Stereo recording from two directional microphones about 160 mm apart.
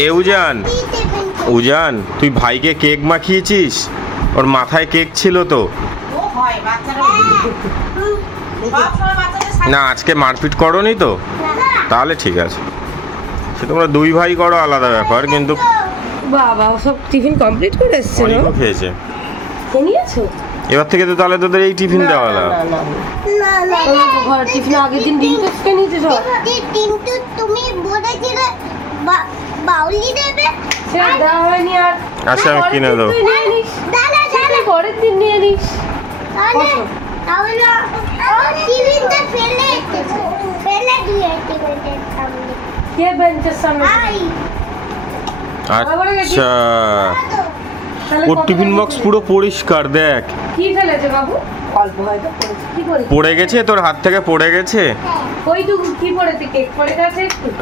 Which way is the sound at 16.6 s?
90° right.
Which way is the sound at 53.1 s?
30° right (ahead or behind).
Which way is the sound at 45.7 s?
35° right (ahead or behind).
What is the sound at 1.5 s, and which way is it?
A man's voice, 30° right (ahead or behind).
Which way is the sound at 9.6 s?
20° right (ahead or behind).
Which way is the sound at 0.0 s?
15° right (ahead or behind).